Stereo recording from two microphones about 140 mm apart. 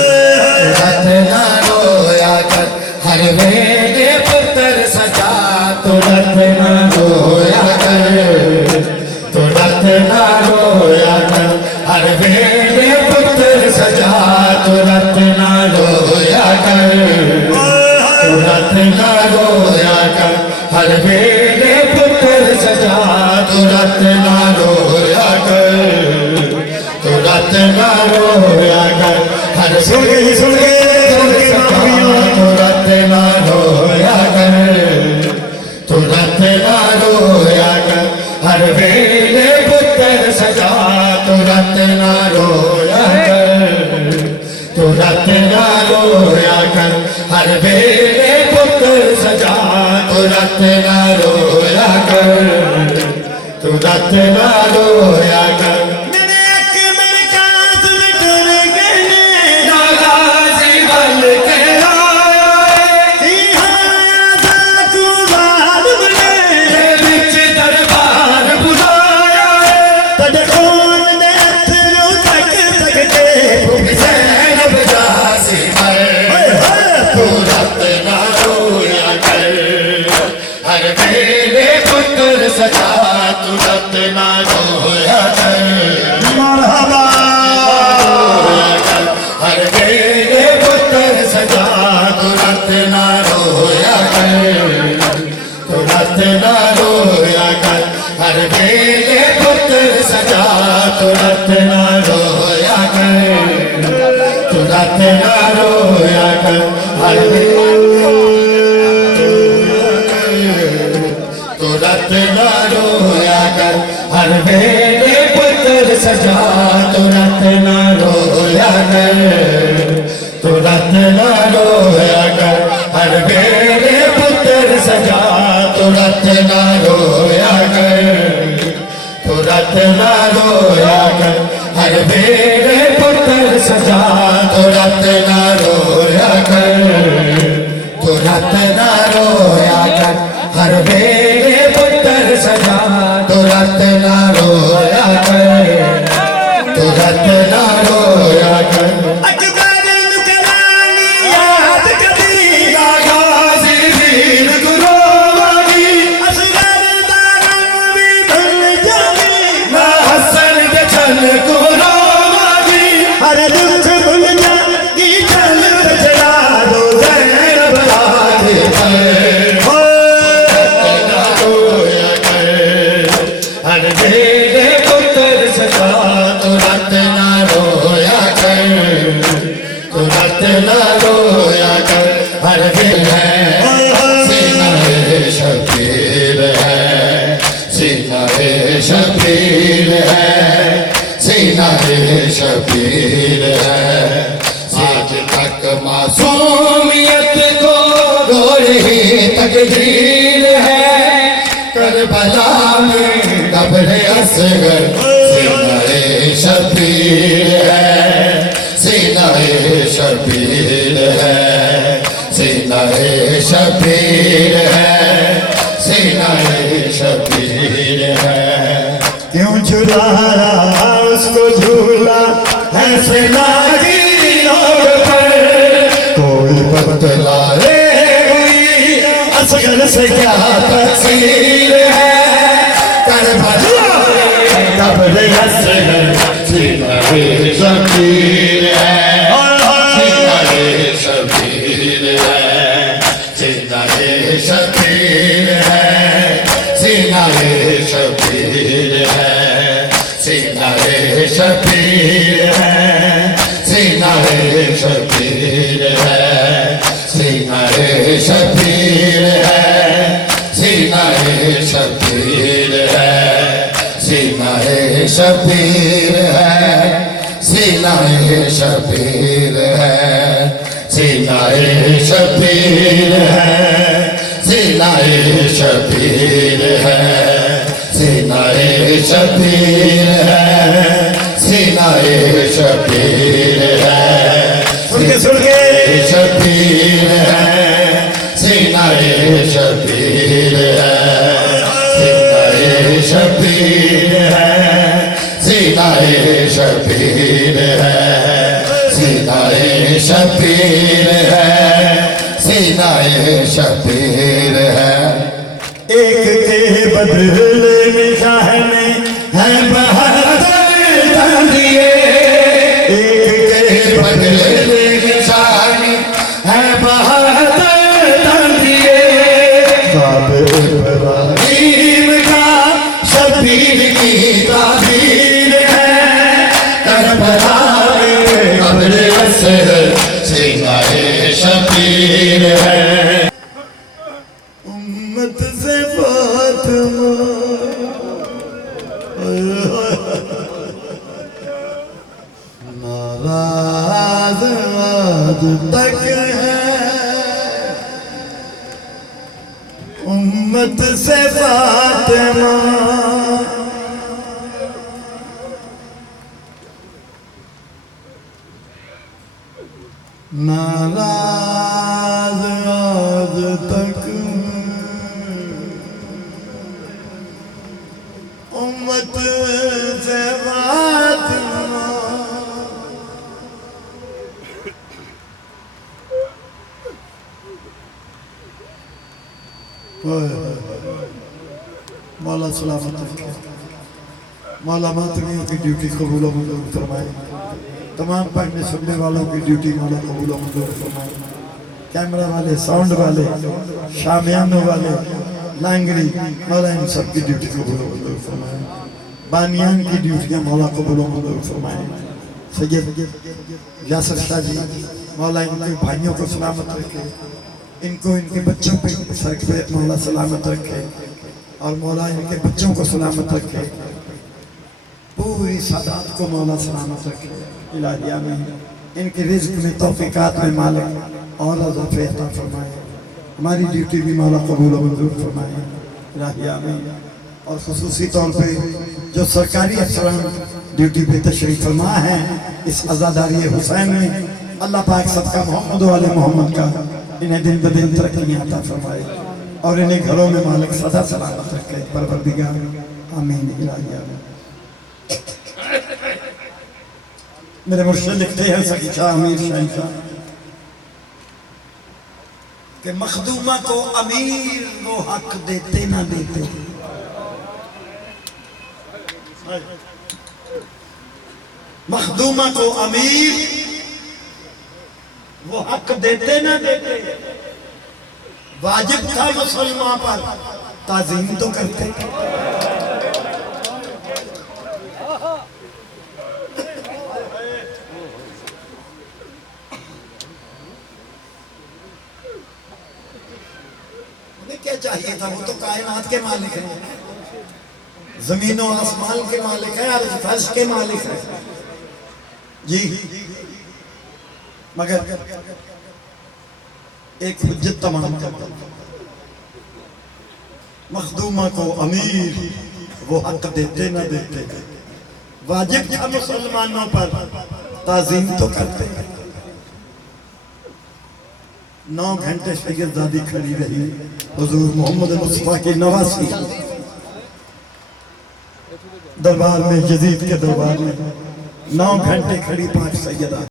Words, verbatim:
रथ ना रोया कर हर वेले पुत्र सजा, तो रथ ना रोया कर, तो रथ ना रोया कर हर वेले पुत्र सजा, तो रथ ना रोया कर, तो रथ ना रोया कर हर वेले पुत्र सजा, तो रथ ना रोया कर, तो रथ ना रोया कर हर सुन के सुन के तो रथ ना रोया कर, तो रथ ना रोया कर हर वेले पुत्र सजा, तो रथ ना रोया कर, तो रथ ना रोया कर हर वेले पुत्र सजा, तो रथ ना रोया कर, तो रथ ना रोया कर। सजा तू रथ ना रोया कर, मरहबा हर वेले पुत्र सजा, तू रथ ना रोया कर, तू रथ ना रोया कर हर वेले पुत्र सजा, तू रथ ना रोया कर, तू रथ ना रोया कर हर रथ ना रोया कर हर वेले पुत्र सजा, तो रथ ना रोया कर, तो रथ ना रोया कर हर वेले पुत्र सजा, तो रथ ना रोया कर, तो रथ ना रोया कर हर वेले पुत्र सजा, तो रथ ना रोया कर, तो रथ ना रोया कर हर वेले पुत्र सजा, तो रथ ना रोया कर, तो रथ ना रोया कर। हर वेले पुत्र सजा, तो रथ ना रोया कर, तो रथ ना रोया कर हर वेले सीना शबीर है, सीना शबीर है, सीना शबीर है, आज तक मासूमियत को रो रही तकदीर है, करबला में कब्र असगर सीना शबीर है, सीना शबीर है, सीना शबीर है, सीना शबीर है। क्यों झुलाया उसको झूला है सीना की ओर पर, कोई बतलाए असगर से क्या तस्वीर है, करबला कब्र असगर सीना शबीर है, सीना शबीर है, सीना शबीर है, सीना शबीर है, सीना शबीर है, सीना शबीर है, सीना शबीर है, सीना शबीर है, सीना शबीर है, सीना शबीर है। ज़िलाए शबीर है, ज़िलाए शबीर है, ज़िलाए शबीर है, ज़िलाए शबीर है, सुन के सुन के शबीर है, ज़िलाए शबीर है, ज़िलाए शबीर है, ज़िलाए शबीर है, ज़िलाए शबीर है, ज़िलाए शबीर है। एक के बदले में शाहने है बहादुर दिए, एक के बदले में शाहने है बहादुर दिए, इब्राहीम का शबीर की ताबीर है, करबला ज़िलाए शबीर है। उम्मत से फातिमा नाराज़ आज तक है, उम्मत से फातिमा नाराज़ आज तक, उम्मत से फातिमा मौला सलामत रखे, मौला मातमियों की ड्यूटी कबूल मंजूर फरमाए, तमाम पढ़ने सुनने वालों की ड्यूटी मौला कबूल मंजूर फरमाए, कैमरा वाले, साउंड वाले, शामियानों वाले, लांगड़ी मौला इन सब की ड्यूटी कबूल मंजूर फरमाए, बानियान की ड्यूटियाँ मौला कबूल मंजूर फरमाए, सैयद यासर शाह जी मौला इनके भाइयों को सलामत रखे, इनको इनके बच्चों पे सर पे मौला सलामत रखे, और मौला इनके बच्चों को सलामत रखे, पूरी सादात को मौला सलामत रखे, इलाहिया में इनके रिज़्क़ में तौफ़ीक़ात में मालिक और अज़ाफ़े अता फरमाए, हमारी ड्यूटी भी मौला कबूल मंजूर फरमाए इलाहिया में, और ख़ुसूसी तौर पे जो सरकारी अफसरान ड्यूटी पे तशरीफ़ फरमा है इस आज़ादारी हुसैन में, अल्लाह पाक सबका मोहम्मद वाले मोहम्मद का इन्हें दिन ब दिन तरक्की अता फरमाए, और इन्हें घरों में मालिक सदा सलामत रखे परवरदिगार, आमीन इलाहिया में। मेरे मुर्शिद लिखते हैं सकी शाह अमीर शहंशाह कि मखदूमा को अमीर वो हक देते ना देते, मखदूमा को अमीर वो हक देते ना देते, वाजिब था मुसलमान पर ताज़ीम तो करते, क्या चाहिए था, वो तो कायनात के मालिक हैं, जमीन और आसमान के मालिक हैं, अर्ज़ फर्श के मालिक हैं जी, मगर एक हुज्जत तमाम मखदूमा को अमीर वो हक देते ना देते, वाजिब था मुसलमानों पर ताज़ीम तो करते, नौ घंटे शगीरज़ादी खड़ी रही हुजूर मोहम्मद मुस्तफ़ा की नवासी दरबार में, यजीद के दरबार में नौ घंटे खड़ी पांच सैयदा।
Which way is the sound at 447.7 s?
30° left (ahead or behind).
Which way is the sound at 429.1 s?
30° left (ahead or behind).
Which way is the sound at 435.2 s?
30° left (ahead or behind).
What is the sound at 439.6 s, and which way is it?
A man's voice, 30° left (ahead or behind).